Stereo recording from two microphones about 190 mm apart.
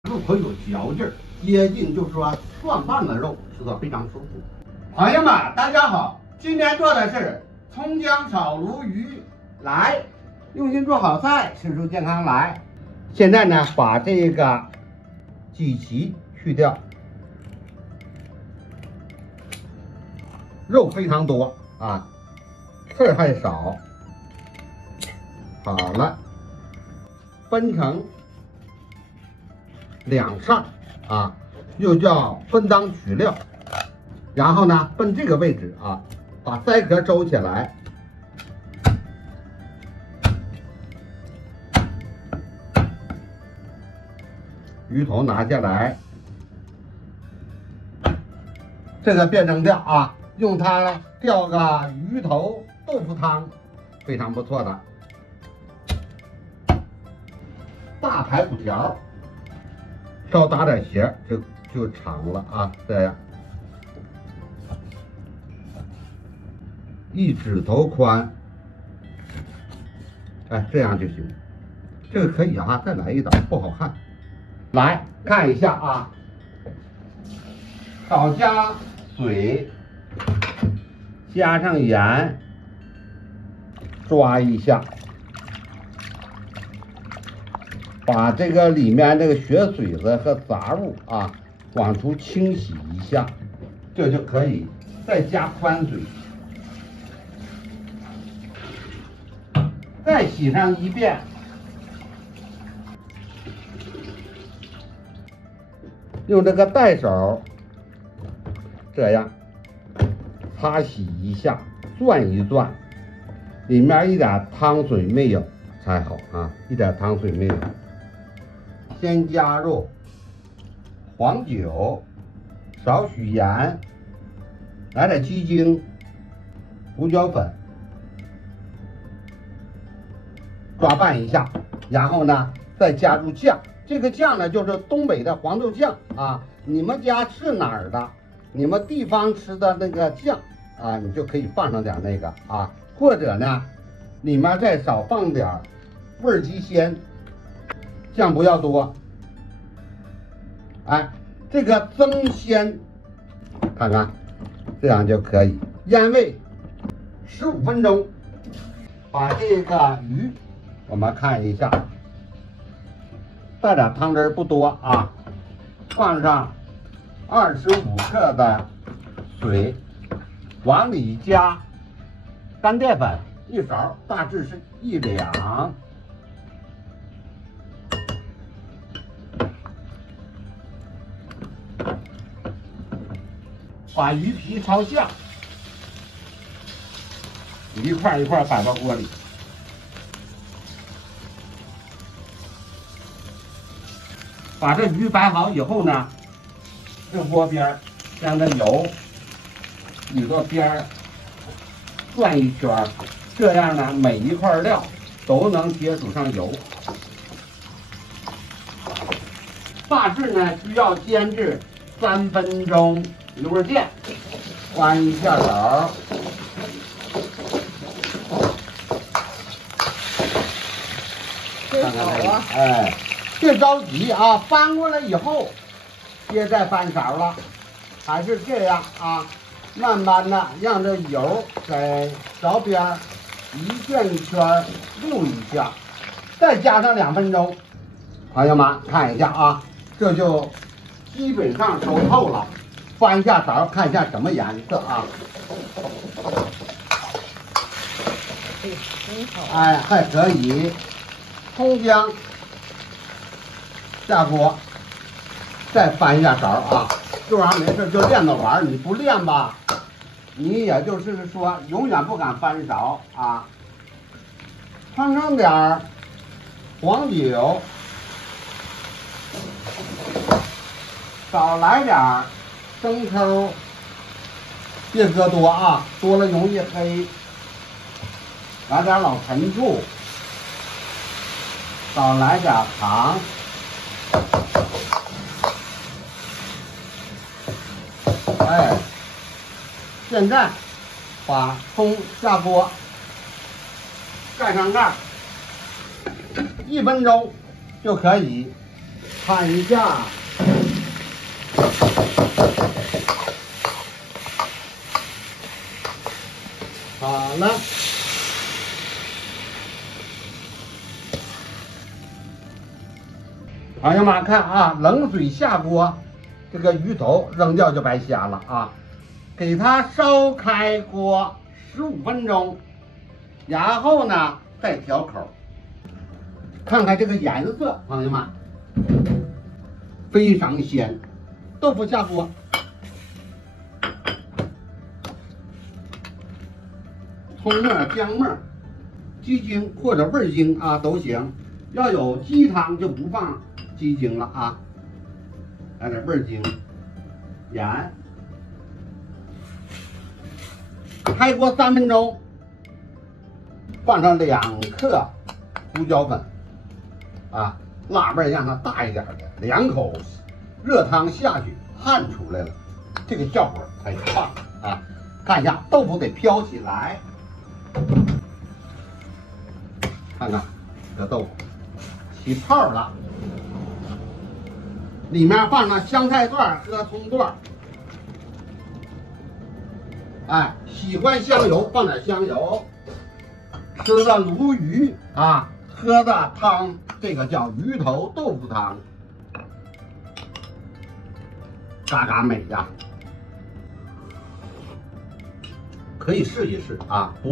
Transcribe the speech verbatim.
入口有嚼劲儿，接近就是说蒜瓣的肉，吃的非常舒服。朋友们，大家好，今天做的是葱姜炒鲈鱼，来，用心做好菜，吃出健康来。现在呢，把这个脊鳍去掉，肉非常多啊，刺儿还少。好了，分成两扇啊，又叫分当取料。然后呢，奔这个位置啊，把腮壳收起来，鱼头拿下来，这个别扔掉啊，用它吊个鱼头豆腐汤，非常不错的。大排骨条，稍打点斜就就长了啊，这样。一指头宽，哎，这样就行。这个可以啊，再来一刀，不好看。来看一下啊，少加水，加上盐，抓一下，把这个里面这个血水子和杂物啊往出清洗一下，这就可以。再加宽水。再洗上一遍，用这个带手这样擦洗一下，转一转，里面一点汤水没有才好啊，一点汤水没有。先加入黄酒，少许盐，来点鸡精、胡椒粉。抓拌一下，然后呢，再加入酱。这个酱呢，就是东北的黄豆酱啊。你们家是哪儿的？你们地方吃的那个酱啊，你就可以放上点那个啊，或者呢，里面再少放点味极鲜，酱不要多。哎，这个增鲜，看看，这样就可以。腌味十五分钟，把这个鱼。我们看一下，带点汤汁不多啊，放上二十五克的水，往里加干淀粉一勺，大致是一两，把鱼皮朝下，一块一块摆到锅里。把这鱼摆好以后呢，这锅边将这油捋到边转一圈，这样呢每一块料都能接触上油。 发质呢需要煎制三分钟，留着电，翻一下勺。看看这个，哎，别着急啊，翻过来以后，别再翻勺了，还是这样啊，慢慢的让这油在勺边一圈一圈溜一下，再加上两分钟。朋友们看一下啊，这就基本上熟透了。翻一下勺，看一下什么颜色啊？哎，还可以。葱姜下锅，再翻一下勺啊！这玩意儿没事就练着玩，你不练吧，你也就是说永远不敢翻勺啊。放上点儿黄酒，少来点儿生抽，别搁多啊，多了容易黑。来点老陈醋。少来点糖，哎，现在把葱下锅，盖上盖，一分钟就可以。看一下，好了。朋友们看啊，冷水下锅，这个鱼头扔掉就白瞎了啊！给它烧开锅十五分钟，然后呢再调口。看看这个颜色，朋友们，非常鲜。豆腐下锅，葱末、姜末、鸡精或者味精啊都行。要有鸡汤就不放鸡精了啊，来点味精、盐，开锅三分钟，放上两克胡椒粉，啊，辣味让它大一点的，两口热汤下去汗出来了，这个效果才棒啊！看一下豆腐得飘起来，看看这豆腐起泡了。里面放上香菜段和葱段，哎，喜欢香油放点香油，吃的鲈鱼啊，喝的汤，这个叫鱼头豆腐汤，嘎嘎美呀，可以试一试啊。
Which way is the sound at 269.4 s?
Centre (ahead or behind).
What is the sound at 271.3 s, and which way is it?
Speech, 5° left (ahead or behind).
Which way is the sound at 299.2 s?
Centre (ahead or behind).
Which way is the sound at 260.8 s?
10° left (ahead or behind).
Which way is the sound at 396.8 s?
5° left (ahead or behind).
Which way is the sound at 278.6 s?
Centre (ahead or behind).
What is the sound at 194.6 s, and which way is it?
Speech, 5° left (ahead or behind).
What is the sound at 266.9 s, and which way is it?
Speech, 5° left (ahead or behind).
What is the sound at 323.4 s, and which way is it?
Speech, 5° left (ahead or behind).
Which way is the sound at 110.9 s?
20° right (ahead or behind).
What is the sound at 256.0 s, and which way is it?
Speech, centre (ahead or behind).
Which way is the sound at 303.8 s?
Centre (ahead or behind).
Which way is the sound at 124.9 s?
Centre (ahead or behind).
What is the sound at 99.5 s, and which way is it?
Speech, centre (ahead or behind).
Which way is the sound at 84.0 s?
Centre (ahead or behind).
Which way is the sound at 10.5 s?
10° left (ahead or behind).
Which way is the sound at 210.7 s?
Centre (ahead or behind).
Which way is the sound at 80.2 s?
Centre (ahead or behind).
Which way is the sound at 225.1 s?
5° left (ahead or behind).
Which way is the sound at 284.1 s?
10° left (ahead or behind).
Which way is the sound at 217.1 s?
Centre (ahead or behind).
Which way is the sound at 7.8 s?
10° left (ahead or behind).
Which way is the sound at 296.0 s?
5° left (ahead or behind).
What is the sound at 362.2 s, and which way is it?
Speech, centre (ahead or behind).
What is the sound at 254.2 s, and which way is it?
Speech, centre (ahead or behind).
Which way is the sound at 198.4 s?
5° right (ahead or behind).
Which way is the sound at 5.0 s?
5° left (ahead or behind).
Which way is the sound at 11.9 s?
Centre (ahead or behind).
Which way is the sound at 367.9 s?
Centre (ahead or behind).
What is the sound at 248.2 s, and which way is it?
Speech, 5° left (ahead or behind).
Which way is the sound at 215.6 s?
Centre (ahead or behind).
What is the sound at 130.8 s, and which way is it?
Speech, centre (ahead or behind).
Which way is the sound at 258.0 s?
Centre (ahead or behind).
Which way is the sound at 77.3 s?
Centre (ahead or behind).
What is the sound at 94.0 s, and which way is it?
Speech, centre (ahead or behind).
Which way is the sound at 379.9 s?
Centre (ahead or behind).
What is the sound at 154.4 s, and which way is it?
Speech, centre (ahead or behind).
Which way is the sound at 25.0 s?
Centre (ahead or behind).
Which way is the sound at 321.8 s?
10° left (ahead or behind).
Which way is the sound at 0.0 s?
Centre (ahead or behind).